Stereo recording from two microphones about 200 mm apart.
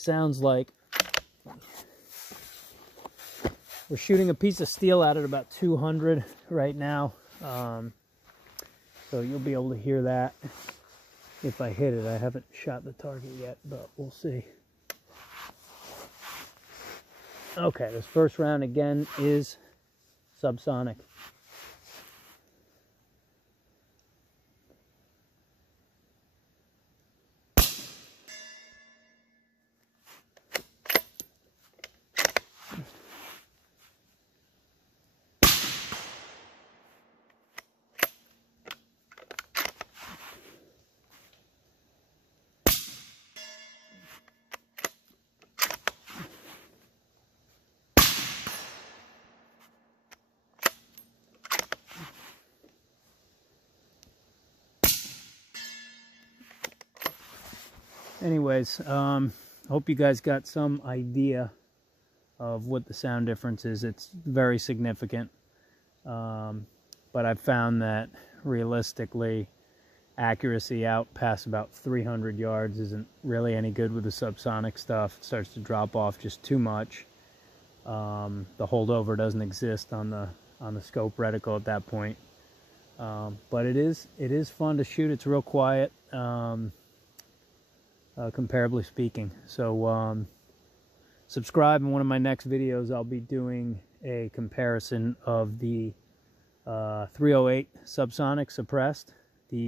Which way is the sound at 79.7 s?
15° left (ahead or behind).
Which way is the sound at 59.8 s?
10° left (ahead or behind).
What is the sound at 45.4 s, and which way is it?
Camera, centre (ahead or behind).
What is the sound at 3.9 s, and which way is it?
Speech, 10° left (ahead or behind).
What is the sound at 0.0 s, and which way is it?
Speech, 25° left (ahead or behind).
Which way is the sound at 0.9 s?
5° left (ahead or behind).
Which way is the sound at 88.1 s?
10° left (ahead or behind).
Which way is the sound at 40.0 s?
5° right (ahead or behind).